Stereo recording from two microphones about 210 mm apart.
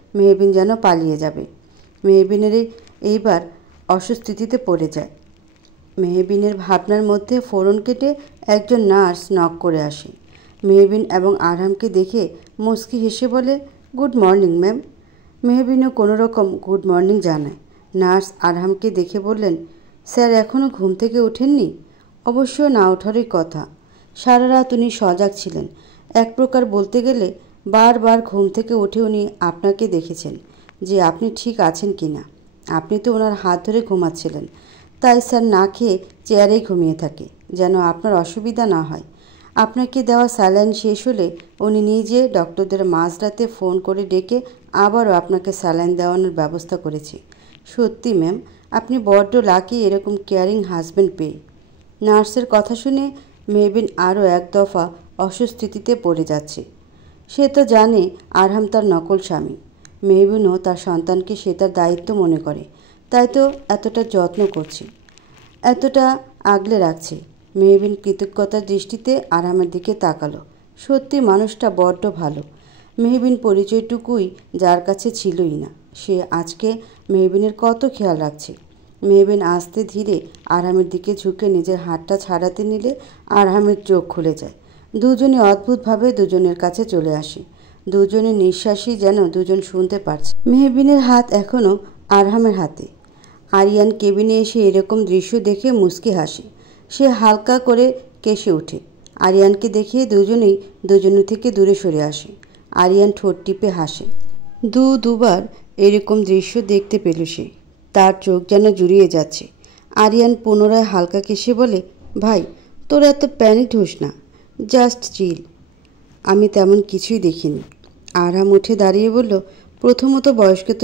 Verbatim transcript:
মেহবিন যেন পালিয়ে যাবে। মেহবিনের এইবার অস্বস্তিতে পড়ে যায়। মেহবিনের ভাবনার মধ্যে ফোরন কেটে একজন নার্স নক করে আসে। মেহবিন এবং আরহামকে দেখে মুস্কি হেসে বলে, গুড মর্নিং ম্যাম। মেহবিনও কোনো রকম গুড মর্নিং জানায়। নার্স আরহামকে দেখে বললেন, স্যার এখনও ঘুম থেকে ওঠেননি? অবশ্য না ওঠারই কথা। সারা রাত উনি সজাগ ছিলেন। এক প্রকার বলতে গেলে বারবার ঘুম থেকে উঠে উনি আপনাকে দেখেছেন যে আপনি ঠিক আছেন কি না। আপনি তো ওনার হাত ধরে ঘুমাচ্ছিলেন, তাই স্যার না খেয়ে চেয়ারেই ঘুমিয়ে থাকে যেন আপনার অসুবিধা না হয়। আপনাকে দেওয়া স্যালাইন শেষ হলে উনি নিজে ডক্টরদের মাঝরাতে ফোন করে ডেকে আবারও আপনাকে স্যালাইন দেওয়ানোর ব্যবস্থা করেছে। সত্যি ম্যাম, আপনি বড্ড লাকি এরকম কেয়ারিং হাজব্যান্ড পেয়ে। নার্সের কথা শুনে মেহবিন আরও এক দফা অস্বস্তিতে পড়ে যাচ্ছে। সে তো জানে আরহাম তার নকল স্বামী। মেহবিনও তার সন্তানকে সে তার দায়িত্ব মনে করে, তাই তো এতটা যত্ন করছে, এতটা আগলে রাখছে। মেহবিন কৃতজ্ঞতার দৃষ্টিতে আরহামের দিকে তাকালো। সত্যি মানুষটা বড্ড ভালো। মেহবিন পরিচয়টুকুই যার কাছে ছিলই না, সে আজকে মেহবিনের কত খেয়াল রাখছে। মেহবিন আস্তে ধীরে আরহামের দিকে ঝুঁকে নিজের হাতটা ছাড়াতে নিলে আরহামের চোখ খুলে যায়। দুজনে অদ্ভুতভাবে দুজনের কাছে চলে আসে। দুজনের নিঃশ্বাসই যেন দুজন শুনতে পারছে। মেহবিনের হাত এখনও আরহামের হাতে। আরিয়ান কেবিনে এসে এরকম দৃশ্য দেখে মুচকি হাসে। সে হালকা করে কেসে ওঠে। আরিয়ানকে দেখে দুজনেই দুজনের থেকে দূরে সরে আসে। আরিয়ান ঠোঁট টিপে হাসে। দু দুবার এরকম দৃশ্য দেখতে পেল সে। তার চোখ যেন জুড়িয়ে যাচ্ছে। আরিয়ান পুনরায় হালকা কেসে বলে, ভাই তোর এত প্যানিক হোস না, জাস্ট চিল। আমি তেমন কিছুই দেখিনি। আরহাম উঠে দাঁড়িয়ে বলল, প্রথমত বয়স্ক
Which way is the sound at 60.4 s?
45° right (ahead or behind).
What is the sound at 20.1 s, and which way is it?
A woman's voice, 50° right (ahead or behind).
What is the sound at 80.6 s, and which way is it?
Speech, 50° right (ahead or behind).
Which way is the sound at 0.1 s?
45° right (ahead or behind).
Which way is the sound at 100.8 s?
45° right (ahead or behind).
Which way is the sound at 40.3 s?
50° right (ahead or behind).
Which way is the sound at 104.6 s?
40° right (ahead or behind).